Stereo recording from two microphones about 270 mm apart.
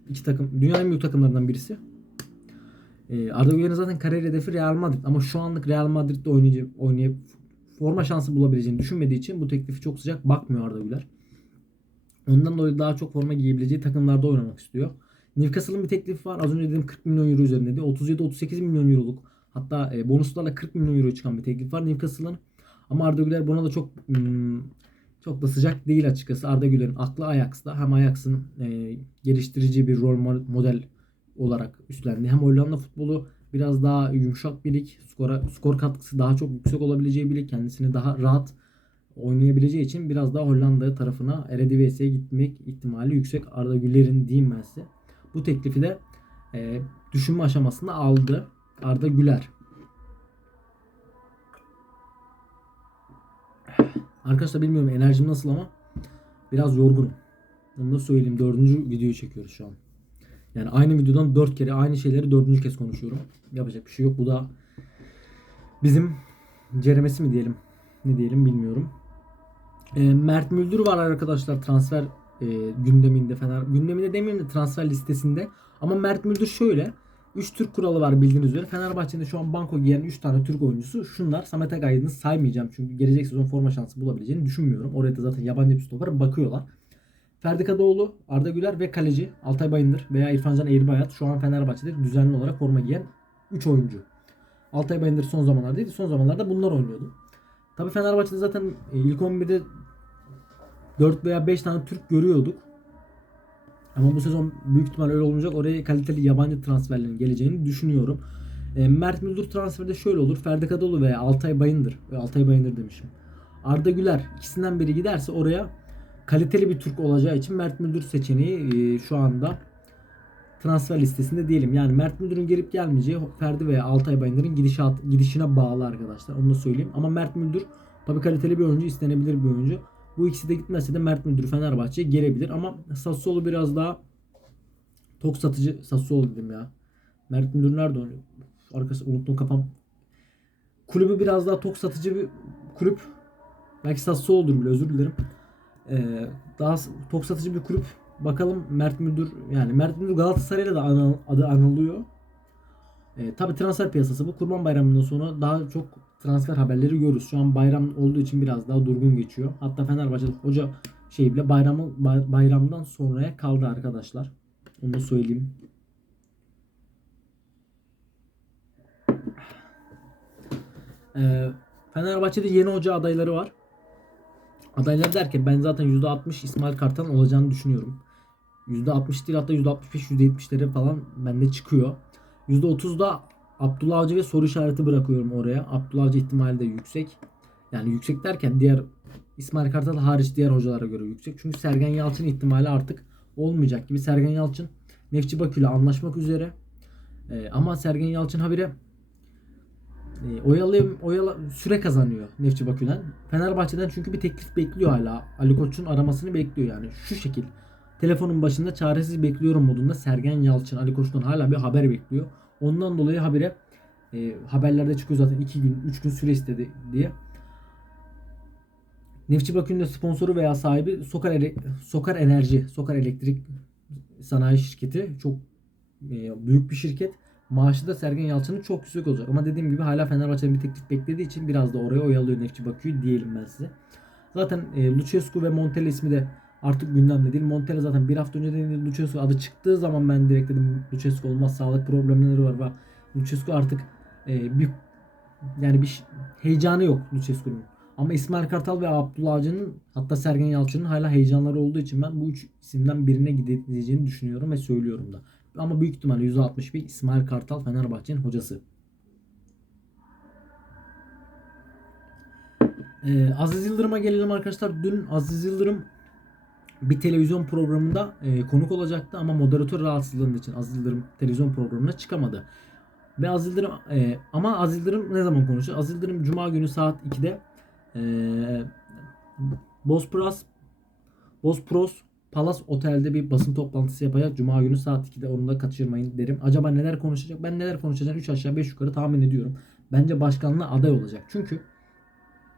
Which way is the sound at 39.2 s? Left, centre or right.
Left.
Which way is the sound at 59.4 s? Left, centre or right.
Centre.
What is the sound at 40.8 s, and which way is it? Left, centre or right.
Speech, centre.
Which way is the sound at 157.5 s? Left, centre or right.
Centre.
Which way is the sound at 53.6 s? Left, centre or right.
Centre.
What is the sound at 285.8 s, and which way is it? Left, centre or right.
Speech, centre.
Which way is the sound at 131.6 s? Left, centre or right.
Centre.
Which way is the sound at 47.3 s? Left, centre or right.
Centre.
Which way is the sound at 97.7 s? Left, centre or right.
Centre.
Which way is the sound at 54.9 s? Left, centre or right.
Left.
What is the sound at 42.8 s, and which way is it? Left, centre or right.
Speech, centre.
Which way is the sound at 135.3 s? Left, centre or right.
Centre.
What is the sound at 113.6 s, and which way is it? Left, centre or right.
A man's voice, centre.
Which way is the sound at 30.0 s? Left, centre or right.
Centre.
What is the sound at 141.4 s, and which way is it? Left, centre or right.
Speech, centre.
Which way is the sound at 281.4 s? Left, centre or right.
Centre.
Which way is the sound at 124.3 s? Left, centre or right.
Left.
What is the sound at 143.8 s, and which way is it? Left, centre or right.
Speech, centre.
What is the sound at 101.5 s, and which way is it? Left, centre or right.
Speech, centre.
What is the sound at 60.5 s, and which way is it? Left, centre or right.
Speech, centre.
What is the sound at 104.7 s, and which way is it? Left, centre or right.
Speech, centre.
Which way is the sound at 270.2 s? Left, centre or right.
Centre.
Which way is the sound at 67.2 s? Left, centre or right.
Centre.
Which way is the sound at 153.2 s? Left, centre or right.
Centre.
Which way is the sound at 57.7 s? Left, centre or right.
Centre.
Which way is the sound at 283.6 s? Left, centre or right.
Centre.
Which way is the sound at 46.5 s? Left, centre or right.
Left.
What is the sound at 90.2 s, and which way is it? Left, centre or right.
Speech, centre.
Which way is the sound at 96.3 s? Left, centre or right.
Centre.